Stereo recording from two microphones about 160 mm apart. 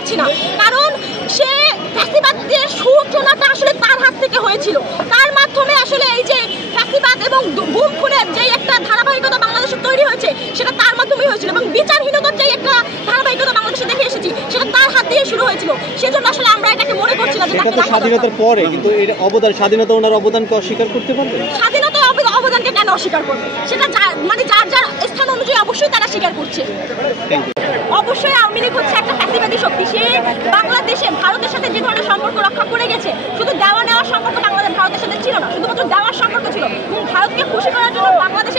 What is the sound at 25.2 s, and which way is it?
Speech, 35° right (ahead or behind).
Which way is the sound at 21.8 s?
35° right (ahead or behind).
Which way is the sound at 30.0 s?
10° right (ahead or behind).